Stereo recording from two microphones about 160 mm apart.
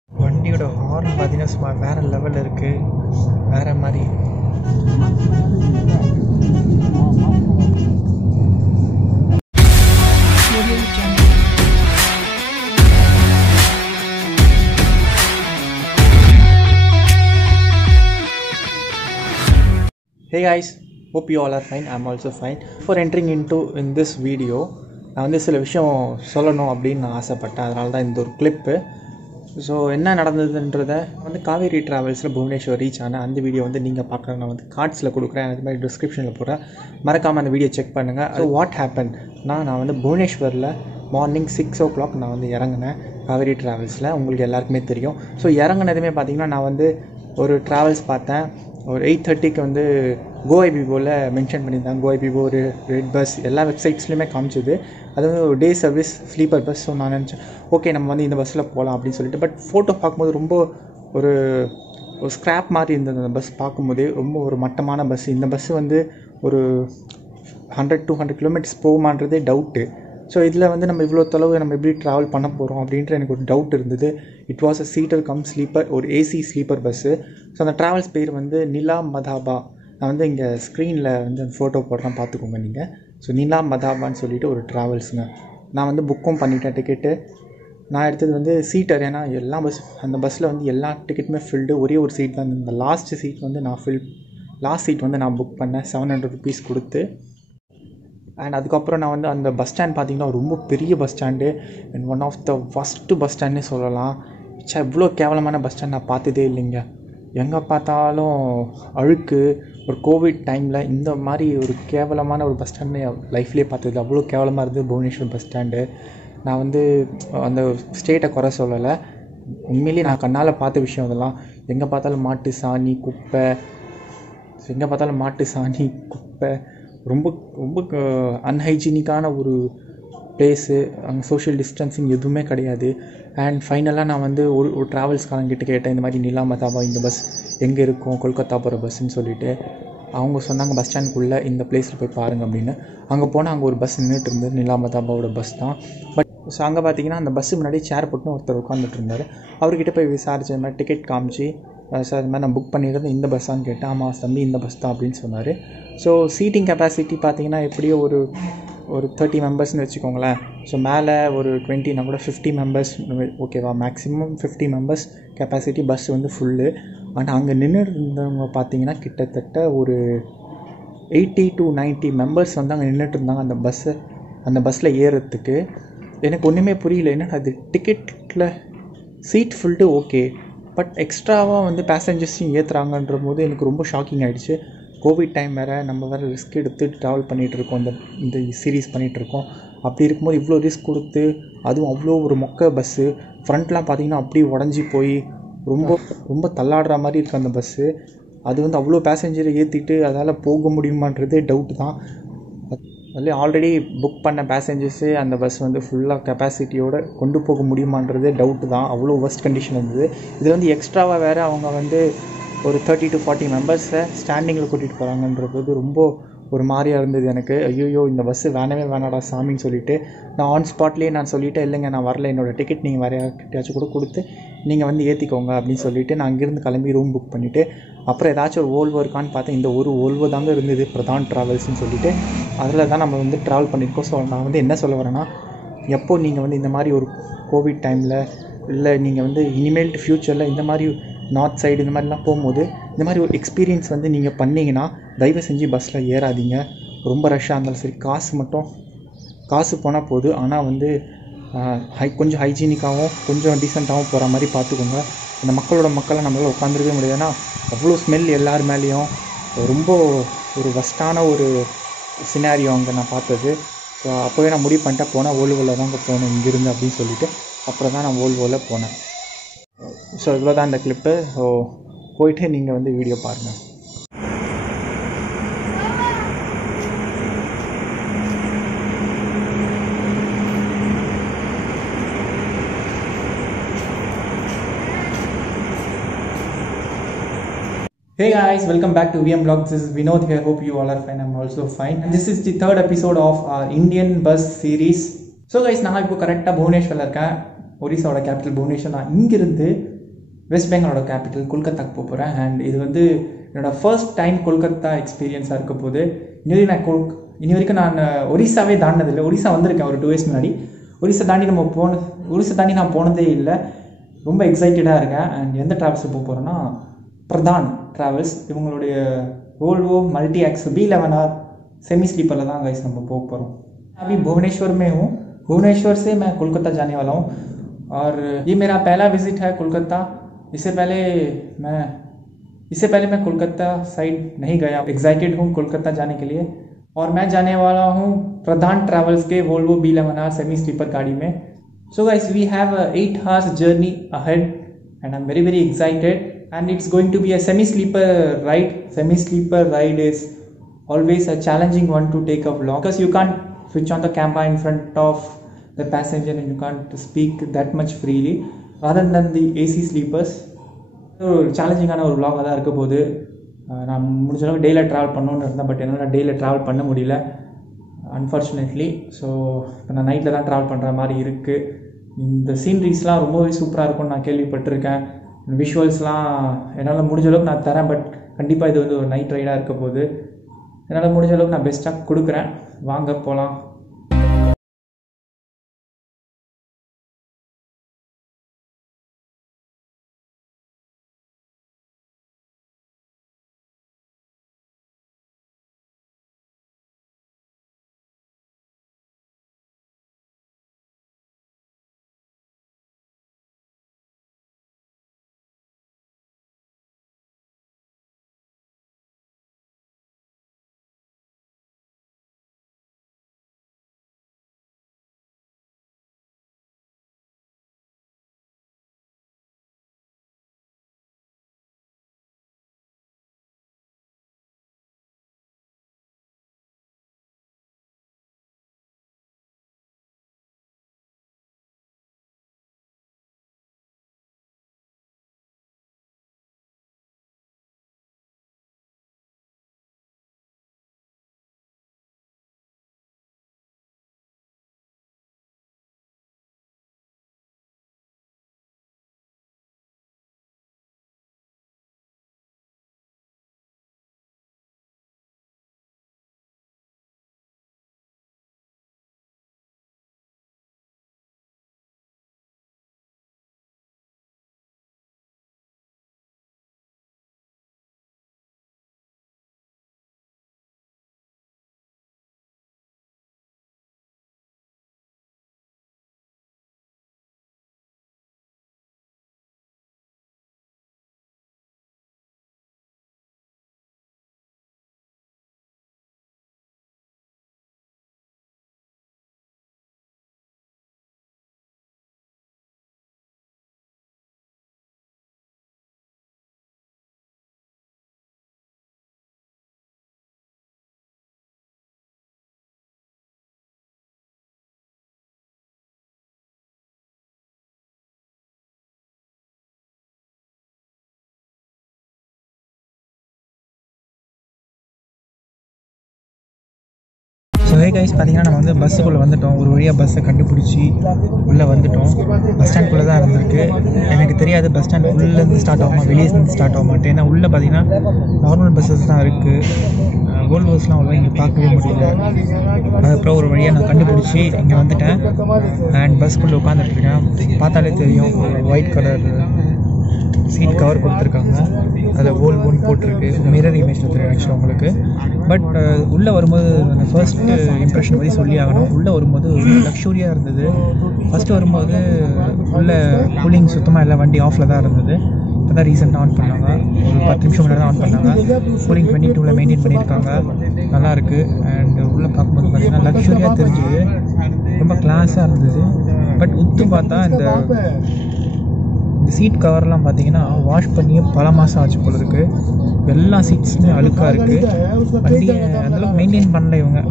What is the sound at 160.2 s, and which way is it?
Speech, centre (ahead or behind).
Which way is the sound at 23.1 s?
Centre (ahead or behind).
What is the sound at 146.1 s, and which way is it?
Speech, 5° right (ahead or behind).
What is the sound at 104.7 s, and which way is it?
Speech, centre (ahead or behind).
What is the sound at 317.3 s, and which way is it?
Speech, 5° left (ahead or behind).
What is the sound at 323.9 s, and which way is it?
Speech, 5° left (ahead or behind).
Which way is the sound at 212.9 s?
5° right (ahead or behind).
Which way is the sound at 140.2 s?
30° right (ahead or behind).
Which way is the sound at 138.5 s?
Centre (ahead or behind).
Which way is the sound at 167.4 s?
Centre (ahead or behind).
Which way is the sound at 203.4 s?
Centre (ahead or behind).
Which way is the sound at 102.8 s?
5° left (ahead or behind).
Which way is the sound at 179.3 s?
Centre (ahead or behind).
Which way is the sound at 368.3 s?
5° left (ahead or behind).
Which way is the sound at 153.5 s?
20° right (ahead or behind).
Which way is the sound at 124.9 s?
5° right (ahead or behind).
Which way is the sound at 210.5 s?
Centre (ahead or behind).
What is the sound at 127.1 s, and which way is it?
Speech, centre (ahead or behind).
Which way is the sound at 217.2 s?
Centre (ahead or behind).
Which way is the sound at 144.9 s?
25° right (ahead or behind).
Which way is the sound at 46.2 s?
Centre (ahead or behind).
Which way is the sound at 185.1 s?
Centre (ahead or behind).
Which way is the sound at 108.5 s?
Centre (ahead or behind).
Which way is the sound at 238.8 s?
Centre (ahead or behind).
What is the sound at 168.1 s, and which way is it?
Speech, 25° right (ahead or behind).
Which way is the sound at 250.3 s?
5° right (ahead or behind).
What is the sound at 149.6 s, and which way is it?
Speech, 5° right (ahead or behind).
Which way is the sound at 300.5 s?
Centre (ahead or behind).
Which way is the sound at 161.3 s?
20° right (ahead or behind).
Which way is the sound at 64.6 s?
Centre (ahead or behind).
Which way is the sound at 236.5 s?
Centre (ahead or behind).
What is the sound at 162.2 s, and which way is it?
Speech, centre (ahead or behind).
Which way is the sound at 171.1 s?
5° right (ahead or behind).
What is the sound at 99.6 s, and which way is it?
Speech, 5° left (ahead or behind).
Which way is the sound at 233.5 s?
5° right (ahead or behind).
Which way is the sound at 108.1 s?
20° right (ahead or behind).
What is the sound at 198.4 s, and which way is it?
Speech, centre (ahead or behind).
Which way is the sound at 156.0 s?
5° right (ahead or behind).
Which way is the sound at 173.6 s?
5° right (ahead or behind).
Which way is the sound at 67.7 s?
5° left (ahead or behind).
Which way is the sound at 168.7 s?
Centre (ahead or behind).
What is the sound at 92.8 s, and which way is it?
Speech, centre (ahead or behind).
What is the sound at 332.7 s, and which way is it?
Speech, centre (ahead or behind).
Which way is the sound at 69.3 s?
5° left (ahead or behind).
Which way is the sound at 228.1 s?
Centre (ahead or behind).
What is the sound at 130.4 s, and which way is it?
Speech, 5° right (ahead or behind).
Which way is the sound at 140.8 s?
5° right (ahead or behind).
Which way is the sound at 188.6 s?
Centre (ahead or behind).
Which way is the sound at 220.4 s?
Centre (ahead or behind).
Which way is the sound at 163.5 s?
5° right (ahead or behind).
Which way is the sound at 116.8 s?
5° right (ahead or behind).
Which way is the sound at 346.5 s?
5° left (ahead or behind).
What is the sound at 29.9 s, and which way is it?
A man's voice, centre (ahead or behind).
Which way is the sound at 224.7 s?
Centre (ahead or behind).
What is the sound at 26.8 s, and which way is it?
A man's voice, centre (ahead or behind).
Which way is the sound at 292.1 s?
Centre (ahead or behind).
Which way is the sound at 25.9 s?
25° right (ahead or behind).